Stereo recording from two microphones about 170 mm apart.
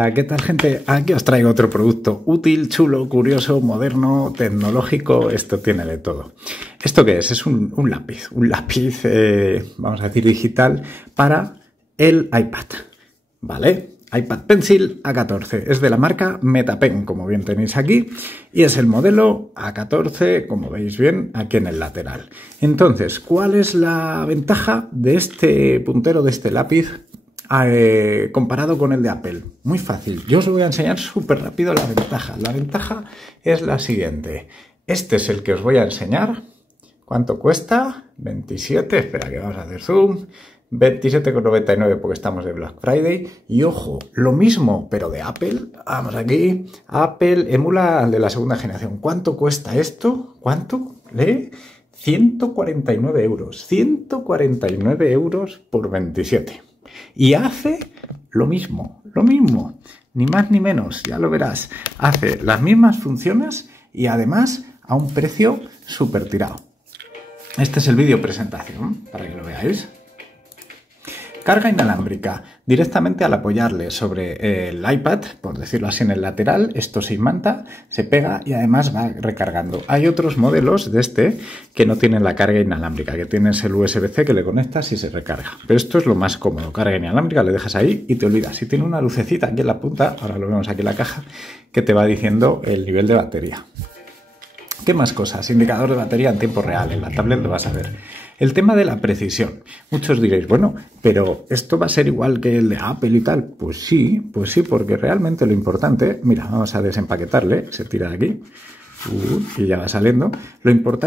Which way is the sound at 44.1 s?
10° right (ahead or behind).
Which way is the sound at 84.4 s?
35° right (ahead or behind).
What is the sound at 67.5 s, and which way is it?
Speech, 5° right (ahead or behind).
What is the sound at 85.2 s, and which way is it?
Speech, 10° right (ahead or behind).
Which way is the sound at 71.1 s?
10° right (ahead or behind).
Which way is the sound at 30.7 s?
10° right (ahead or behind).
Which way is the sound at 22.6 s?
10° right (ahead or behind).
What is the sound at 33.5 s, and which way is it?
Speech, 5° right (ahead or behind).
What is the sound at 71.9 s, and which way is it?
Speech, 10° right (ahead or behind).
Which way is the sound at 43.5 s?
25° right (ahead or behind).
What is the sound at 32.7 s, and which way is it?
Speech, 10° left (ahead or behind).